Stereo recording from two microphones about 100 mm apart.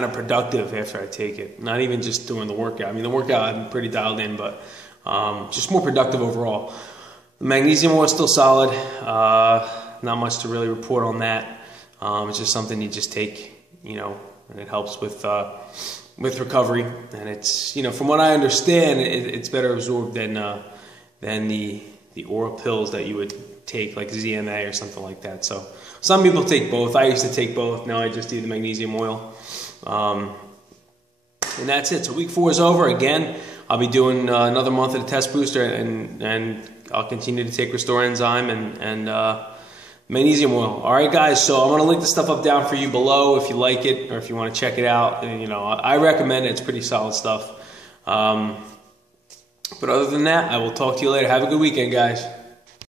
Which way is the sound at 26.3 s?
Centre (ahead or behind).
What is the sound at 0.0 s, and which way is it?
A man's voice, 10° right (ahead or behind).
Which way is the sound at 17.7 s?
10° right (ahead or behind).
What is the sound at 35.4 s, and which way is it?
A man's voice, 15° right (ahead or behind).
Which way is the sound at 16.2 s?
10° right (ahead or behind).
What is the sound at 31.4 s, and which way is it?
Speech, 10° right (ahead or behind).